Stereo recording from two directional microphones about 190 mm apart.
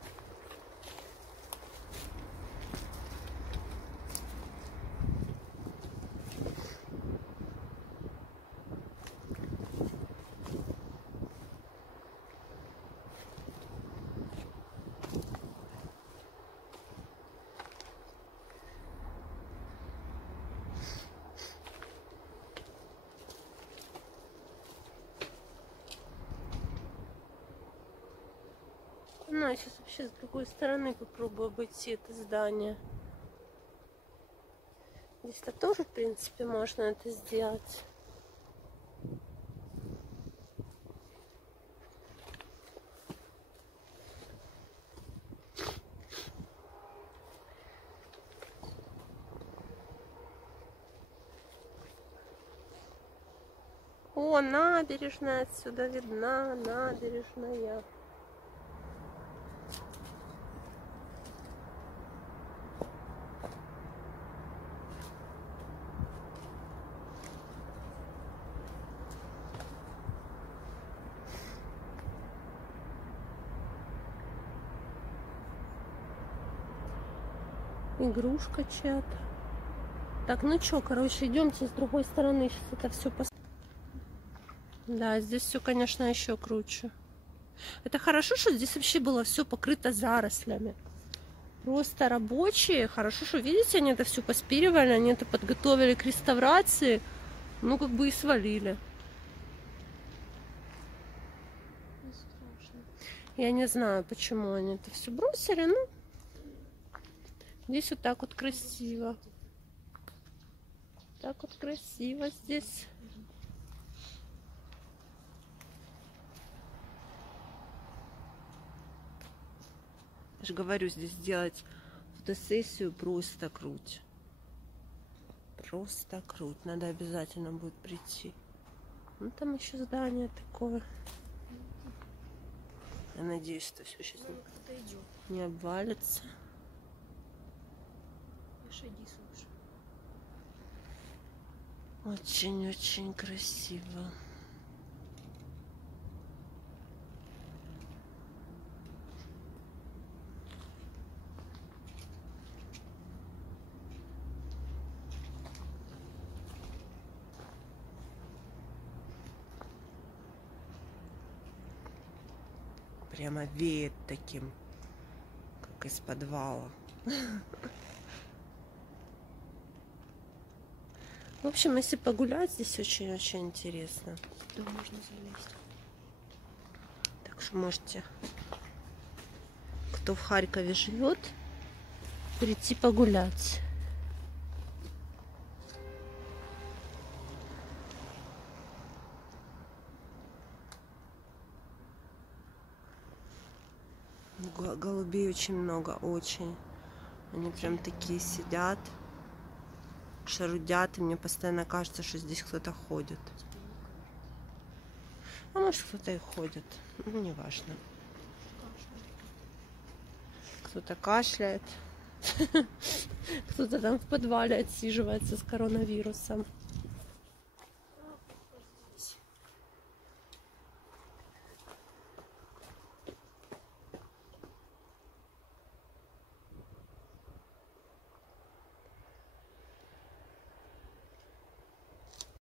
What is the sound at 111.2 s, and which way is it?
Speech, 5° left (ahead or behind).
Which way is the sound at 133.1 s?
Centre (ahead or behind).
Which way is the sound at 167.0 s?
20° left (ahead or behind).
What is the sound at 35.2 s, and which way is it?
Speech, 5° left (ahead or behind).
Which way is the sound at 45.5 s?
5° left (ahead or behind).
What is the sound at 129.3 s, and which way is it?
Speech, 10° left (ahead or behind).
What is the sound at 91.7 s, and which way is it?
Speech, 10° right (ahead or behind).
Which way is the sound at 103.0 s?
10° left (ahead or behind).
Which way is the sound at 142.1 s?
15° left (ahead or behind).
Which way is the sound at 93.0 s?
5° left (ahead or behind).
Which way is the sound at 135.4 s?
15° right (ahead or behind).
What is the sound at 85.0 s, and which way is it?
Speech, 5° left (ahead or behind).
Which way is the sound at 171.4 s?
10° left (ahead or behind).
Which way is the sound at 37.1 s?
10° right (ahead or behind).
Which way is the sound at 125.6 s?
5° left (ahead or behind).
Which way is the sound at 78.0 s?
15° right (ahead or behind).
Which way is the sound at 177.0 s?
10° left (ahead or behind).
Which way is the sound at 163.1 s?
5° left (ahead or behind).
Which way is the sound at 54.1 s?
Centre (ahead or behind).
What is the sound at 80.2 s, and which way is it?
Speech, centre (ahead or behind).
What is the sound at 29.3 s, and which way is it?
Speech, 5° left (ahead or behind).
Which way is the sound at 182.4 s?
15° left (ahead or behind).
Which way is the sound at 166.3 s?
5° left (ahead or behind).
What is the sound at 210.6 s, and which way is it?
A woman's voice, 20° left (ahead or behind).